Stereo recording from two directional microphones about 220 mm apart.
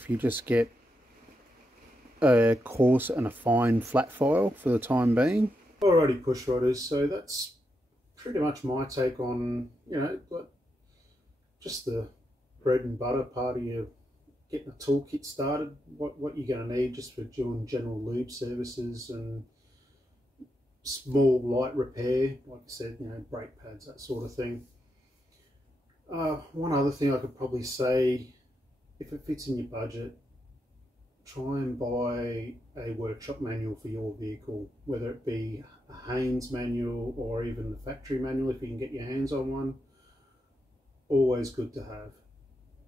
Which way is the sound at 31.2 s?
15° right (ahead or behind).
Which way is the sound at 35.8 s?
15° right (ahead or behind).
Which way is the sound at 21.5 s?
15° right (ahead or behind).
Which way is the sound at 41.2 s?
15° right (ahead or behind).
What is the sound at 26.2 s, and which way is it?
Speech, 15° right (ahead or behind).